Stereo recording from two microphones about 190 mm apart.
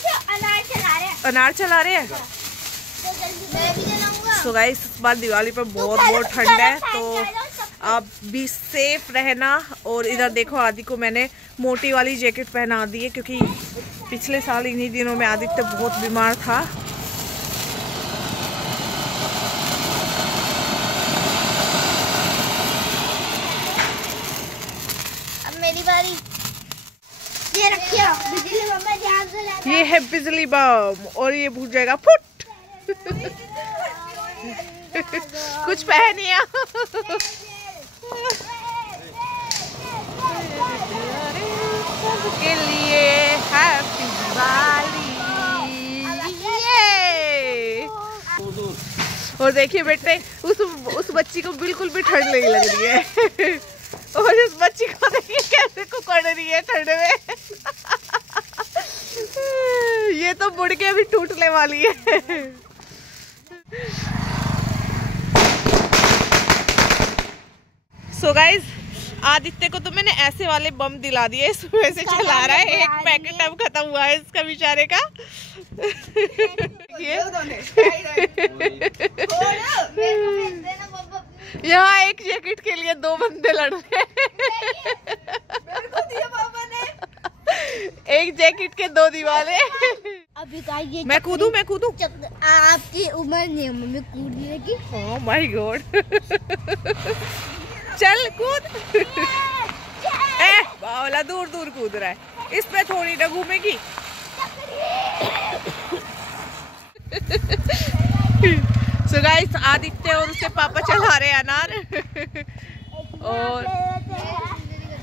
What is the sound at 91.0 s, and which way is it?
Speech, 5° left (ahead or behind).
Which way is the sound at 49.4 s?
Centre (ahead or behind).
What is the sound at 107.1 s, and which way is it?
Speech, 5° left (ahead or behind).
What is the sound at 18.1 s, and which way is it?
Vehicle, centre (ahead or behind).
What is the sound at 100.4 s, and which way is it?
Speech, centre (ahead or behind).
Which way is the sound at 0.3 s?
40° right (ahead or behind).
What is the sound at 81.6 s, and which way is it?
Speech, centre (ahead or behind).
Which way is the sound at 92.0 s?
55° left (ahead or behind).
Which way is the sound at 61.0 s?
15° left (ahead or behind).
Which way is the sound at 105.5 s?
5° right (ahead or behind).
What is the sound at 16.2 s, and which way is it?
Speech, 10° left (ahead or behind).